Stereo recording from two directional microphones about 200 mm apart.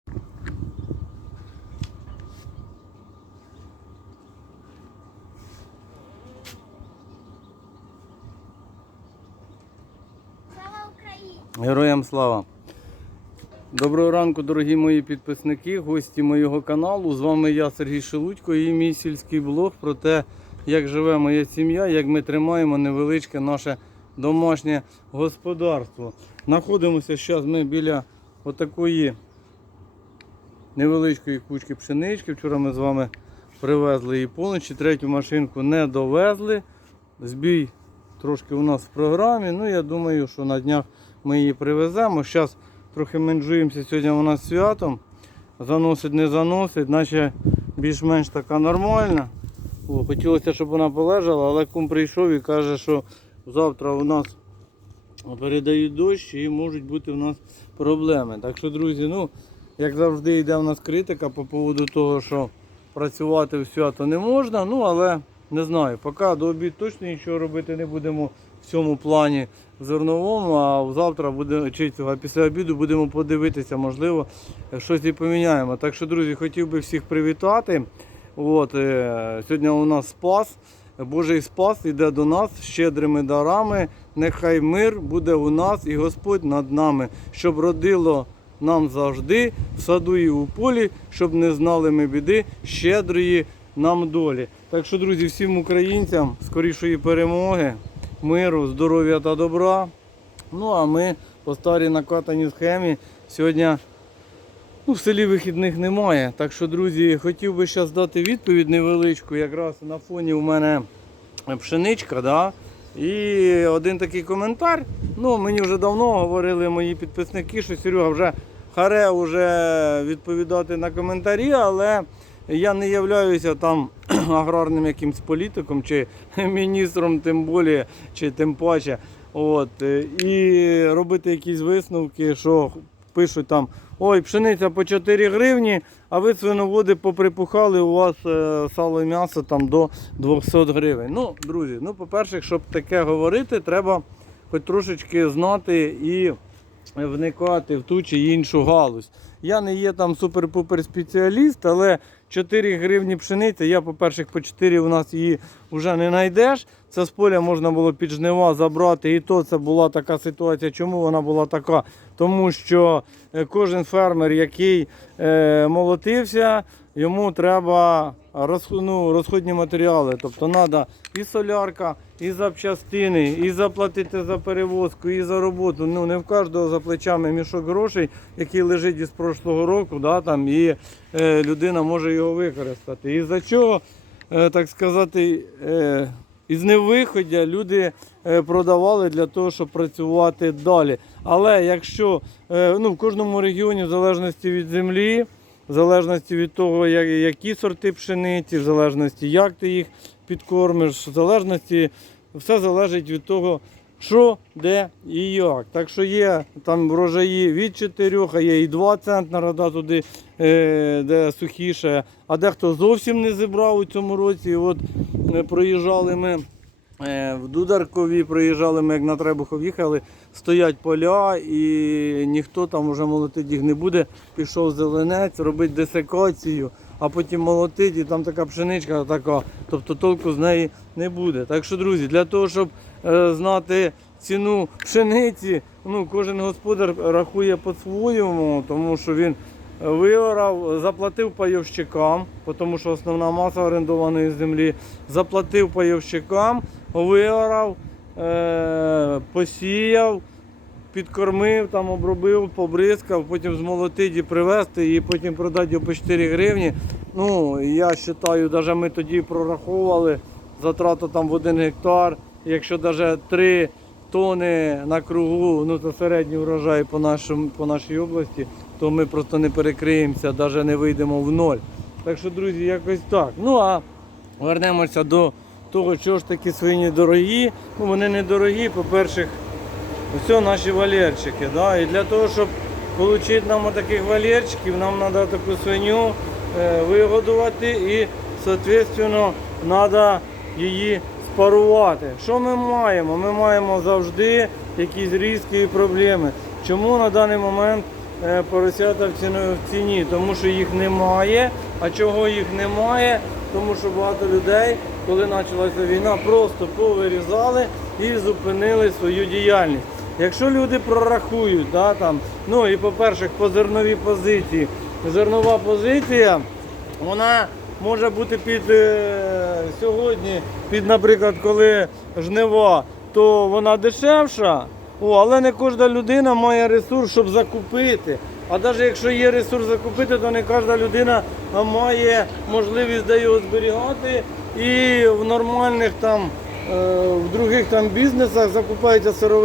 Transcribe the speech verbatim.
Героям слава! Доброго ранку, дорогі мої підписники, гості моєго каналу. З вами я, Сергій Шелудько, і мій сільський блог про те, як живе моя сім'я, як ми тримаємо невеличке наше домашнє господарство. Знаходимося зараз ми біля отакої невеличкої кучки пшенички. Вчора ми з вами привезли її поночі, третю машинку не довезли. Збій трошки у нас в програмі, ну я думаю, що на днях ми її привеземо. Зараз трохи менжуємося, сьогодні у нас святом. Заносить, не заносить, наче більш-менш така нормальна. О, хотілося, щоб вона полежала, але кум прийшов і каже, що завтра у нас передають дощ і можуть бути у нас проблеми. Так що, друзі, ну, як завжди йде у нас критика по поводу того, що працювати в свято не можна, ну, але не знаю, поки до обіду точно нічого робити не будемо в цьому плані зерновому, а завтра буде, чи а після обіду будемо подивитися, можливо, щось і поміняємо. Так що, друзі, хотів би всіх привітати. От, е, сьогодні у нас Спас, Божий Спас іде до нас з щедрими дарами. Нехай мир буде у нас і Господь над нами, щоб родило нам завжди в саду і у полі, щоб не знали ми біди щедрої нам долі. Так що, друзі, всім українцям скорішої перемоги, миру, здоров'я та добра. Ну, а ми по старій накатаній схемі сьогодні, ну, в селі вихідних немає. Так що, друзі, хотів би зараз дати відповідь невеличку. Якраз на фоні у мене пшеничка, да? І один такий коментар. Ну, мені вже давно говорили мої підписники, що Серега вже харе вже відповідати на коментарі, але я не являюся там аграрним якимсь політиком чи міністром, тим більше, чи тим паче. От. І робити якісь висновки, що пишуть там: ой, пшениця по чотири гривні, а ви свиноводи поприпухали, у вас сало і м'ясо там до двохсот гривень. Ну, друзі, ну, по-перше, щоб таке говорити, треба хоч трошечки знати і вникати в ту чи іншу галузь. Я не є там супер-пупер спеціаліст, але чотири гривні пшениці, я, по-перше, по чотири у нас її вже не знайдеш. Це з поля можна було під жнива забрати, і то це була така ситуація. Чому вона була така? Тому що кожен фермер, який е, молотився, йому треба розход, ну, розходні матеріали. Тобто треба і солярка, і запчастини, і заплатити за перевозку, і за роботу. Ну, не в кожного за плечами мішок грошей, який лежить із прошлого року, да, там, і е, людина може його використати. І за чого так сказати, із невиходя люди продавали для того, щоб працювати далі. Але якщо ну, в кожному регіоні, в залежності від землі, в залежності від того, які сорти пшениці, в залежності, як ти їх підкормиш, в залежності, все залежить від того, що, де і як. Так що є там врожаї від чотирьох, а є і два центнера, да, туди, де сухіше, а дехто зовсім не зібрав у цьому році. От проїжджали ми в Дударкові, проїжджали ми, як на Требухов їхали, стоять поля і ніхто там вже молотити їх не буде. Пішов зеленець, робить десекацію, а потім молотить, і там така пшеничка така, тобто толку з неї не буде. Так що, друзі, для того, щоб е, знати ціну пшениці, ну, кожен господар рахує по-своєму, тому що він виорав, заплатив пайовщикам, тому що основна маса орендованої землі, заплатив пайовщикам, виорав, е, посіяв, підкормив, там, обробив, побризкав, потім змолотити і привезти, і потім продати його по чотири гривні. Ну, я вважаю, навіть ми тоді прораховували затрату там в один гектар, якщо навіть три тони на кругу, ну це середній врожай по, нашому, по нашій області, то ми просто не перекриємося, навіть не вийдемо в ноль. Так що, друзі, якось так. Ну, а вернемося до того, чого ж такі свині дорогі. Ну, вони не дорогі, по-перше, ось наші вольєрчики. Да? І для того, щоб отримати нам таких вольєрчиків, нам треба таку свиню е, вигодувати і, відповідно, треба її спарувати. Що ми маємо? Ми маємо завжди якісь різкі проблеми. Чому на даний момент е, поросята в ціні, в ціні? Тому що їх немає. А чого їх немає? Тому що багато людей, коли почалася війна, просто повирізали і зупинили свою діяльність. Якщо люди прорахують, да, там, ну і по-перше, по зерновій позиції, зернова позиція, вона може бути під е, сьогодні, під, наприклад, коли жнива, то вона дешевша, о, але не кожна людина має ресурс, щоб закупити. А навіть якщо є ресурс закупити, то не кожна людина має можливість де його зберігати. І в нормальних там, е, в других там бізнесах закупається сировина.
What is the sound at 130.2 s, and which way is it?
Speech, 35° left (ahead or behind).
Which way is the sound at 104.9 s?
Centre (ahead or behind).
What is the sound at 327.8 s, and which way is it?
Speech, 20° left (ahead or behind).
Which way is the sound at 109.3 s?
5° right (ahead or behind).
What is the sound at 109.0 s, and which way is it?
Speech, 20° left (ahead or behind).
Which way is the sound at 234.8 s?
15° left (ahead or behind).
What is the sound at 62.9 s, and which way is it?
Speech, 10° right (ahead or behind).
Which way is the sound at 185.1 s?
30° left (ahead or behind).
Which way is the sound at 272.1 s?
Centre (ahead or behind).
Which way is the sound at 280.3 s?
5° right (ahead or behind).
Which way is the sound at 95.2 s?
55° left (ahead or behind).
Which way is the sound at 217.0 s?
5° right (ahead or behind).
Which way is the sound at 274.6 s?
50° left (ahead or behind).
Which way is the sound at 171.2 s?
10° left (ahead or behind).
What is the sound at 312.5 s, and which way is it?
Speech, 5° left (ahead or behind).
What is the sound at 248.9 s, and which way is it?
Speech, 5° left (ahead or behind).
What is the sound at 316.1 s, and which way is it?
Speech, 20° left (ahead or behind).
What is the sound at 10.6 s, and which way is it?
Child singing, 10° right (ahead or behind).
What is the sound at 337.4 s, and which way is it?
Speech, 15° right (ahead or behind).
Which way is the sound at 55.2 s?
40° left (ahead or behind).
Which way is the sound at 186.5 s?
40° left (ahead or behind).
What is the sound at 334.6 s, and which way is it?
Speech, 5° left (ahead or behind).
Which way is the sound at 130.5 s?
55° left (ahead or behind).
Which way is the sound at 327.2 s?
35° left (ahead or behind).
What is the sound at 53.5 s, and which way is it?
Speech, 10° left (ahead or behind).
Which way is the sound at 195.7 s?
15° left (ahead or behind).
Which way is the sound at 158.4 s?
10° right (ahead or behind).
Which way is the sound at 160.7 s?
15° right (ahead or behind).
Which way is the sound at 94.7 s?
35° left (ahead or behind).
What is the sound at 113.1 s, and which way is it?
Speech, 5° right (ahead or behind).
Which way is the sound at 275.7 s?
25° left (ahead or behind).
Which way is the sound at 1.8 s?
5° left (ahead or behind).